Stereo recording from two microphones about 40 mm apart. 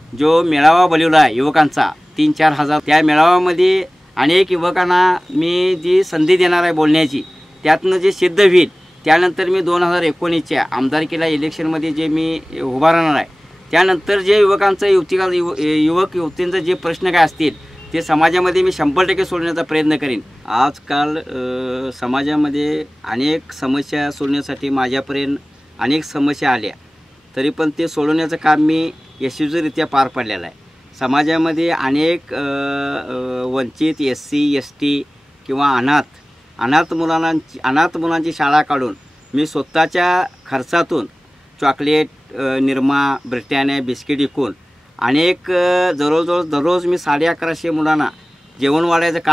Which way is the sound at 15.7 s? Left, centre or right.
Centre.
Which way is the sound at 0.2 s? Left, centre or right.
Centre.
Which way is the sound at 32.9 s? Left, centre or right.
Centre.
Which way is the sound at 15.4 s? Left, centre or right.
Centre.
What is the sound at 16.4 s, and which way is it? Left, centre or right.
Speech, centre.